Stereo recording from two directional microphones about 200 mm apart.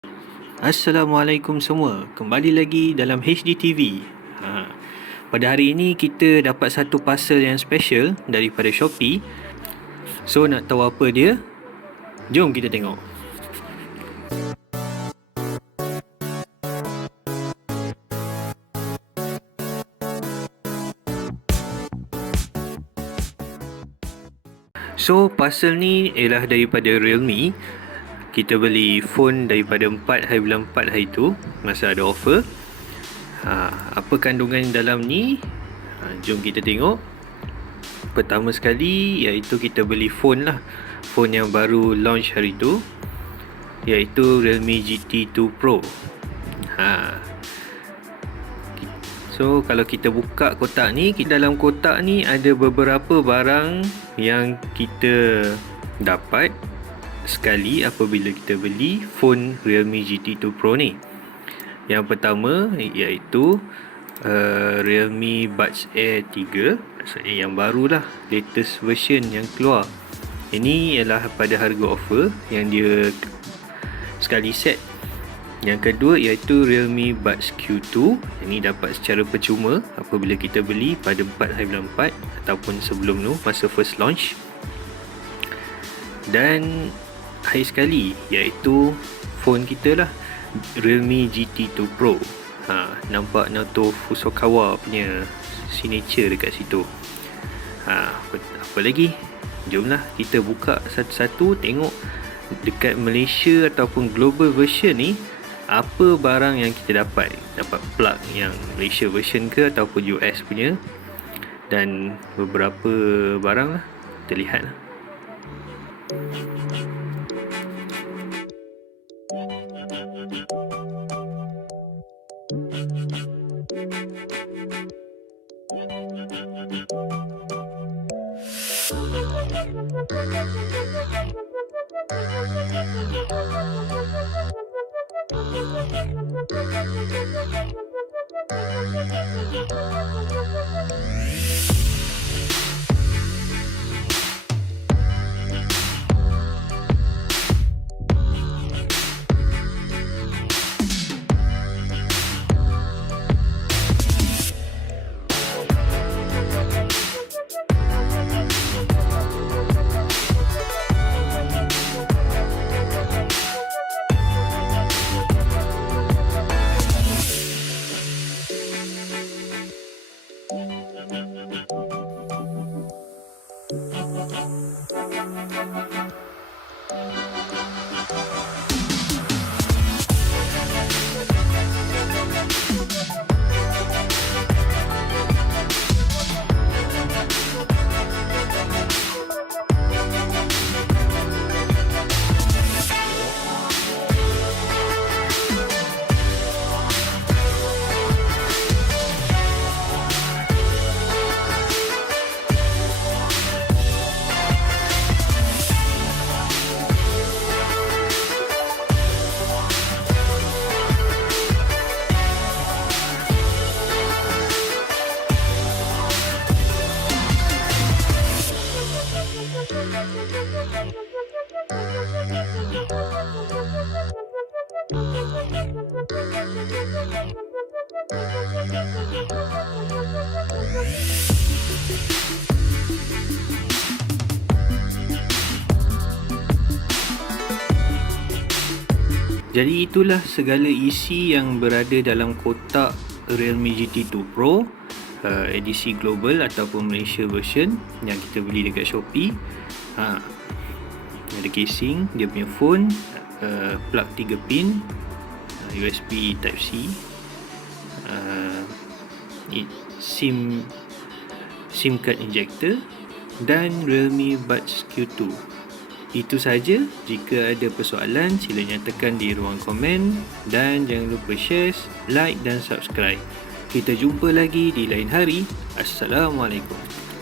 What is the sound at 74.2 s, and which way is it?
Speech, 45° right (ahead or behind).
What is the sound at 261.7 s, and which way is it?
Speech, 40° right (ahead or behind).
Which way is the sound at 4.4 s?
35° right (ahead or behind).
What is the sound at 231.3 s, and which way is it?
Music, centre (ahead or behind).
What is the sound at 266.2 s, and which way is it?
Speech, 40° right (ahead or behind).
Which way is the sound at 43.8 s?
45° right (ahead or behind).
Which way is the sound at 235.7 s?
Centre (ahead or behind).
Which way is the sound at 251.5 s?
40° right (ahead or behind).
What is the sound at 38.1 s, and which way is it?
Speech, 40° right (ahead or behind).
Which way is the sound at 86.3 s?
45° right (ahead or behind).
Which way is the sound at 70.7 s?
40° right (ahead or behind).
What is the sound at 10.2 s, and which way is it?
Speech, 40° right (ahead or behind).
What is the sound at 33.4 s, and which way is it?
Speech, 40° right (ahead or behind).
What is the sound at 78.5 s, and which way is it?
Speech, 45° right (ahead or behind).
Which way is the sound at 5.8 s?
40° right (ahead or behind).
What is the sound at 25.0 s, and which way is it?
Speech, 50° right (ahead or behind).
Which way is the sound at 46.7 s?
40° right (ahead or behind).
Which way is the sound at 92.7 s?
45° right (ahead or behind).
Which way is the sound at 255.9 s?
45° right (ahead or behind).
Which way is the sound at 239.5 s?
45° right (ahead or behind).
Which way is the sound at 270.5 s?
45° right (ahead or behind).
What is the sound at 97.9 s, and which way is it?
Speech, 45° right (ahead or behind).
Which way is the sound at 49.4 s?
45° right (ahead or behind).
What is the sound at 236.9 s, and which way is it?
Music, centre (ahead or behind).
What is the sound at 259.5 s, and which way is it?
Speech, 45° right (ahead or behind).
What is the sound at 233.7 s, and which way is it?
Music, centre (ahead or behind).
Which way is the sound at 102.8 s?
45° right (ahead or behind).